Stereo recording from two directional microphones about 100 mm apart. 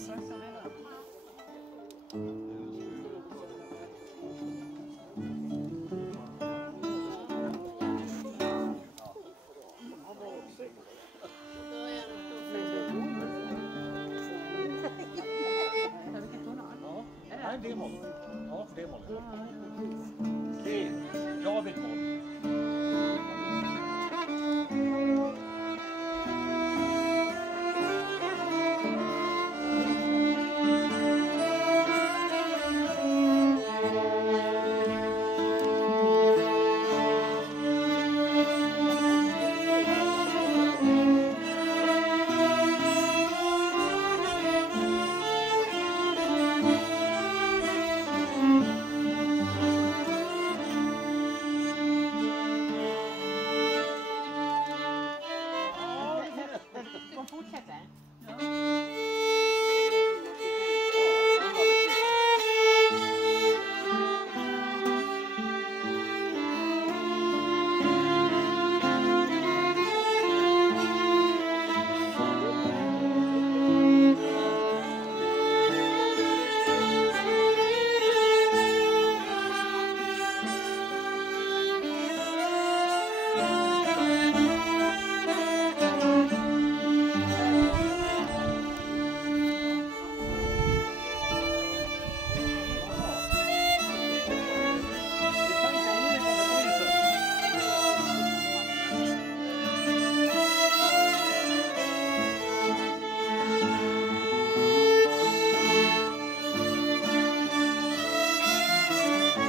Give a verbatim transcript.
Nej, det är mål. Ja, det är mål. Det är David mål.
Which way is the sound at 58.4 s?
10° right (ahead or behind).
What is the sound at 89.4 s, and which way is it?
Music, 15° right (ahead or behind).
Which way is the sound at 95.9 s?
10° right (ahead or behind).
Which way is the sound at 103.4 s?
10° right (ahead or behind).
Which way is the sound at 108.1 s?
5° right (ahead or behind).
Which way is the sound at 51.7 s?
15° right (ahead or behind).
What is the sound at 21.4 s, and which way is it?
Music, 10° right (ahead or behind).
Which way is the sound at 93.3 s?
15° right (ahead or behind).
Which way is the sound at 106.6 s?
20° right (ahead or behind).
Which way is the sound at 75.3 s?
10° right (ahead or behind).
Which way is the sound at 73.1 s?
10° right (ahead or behind).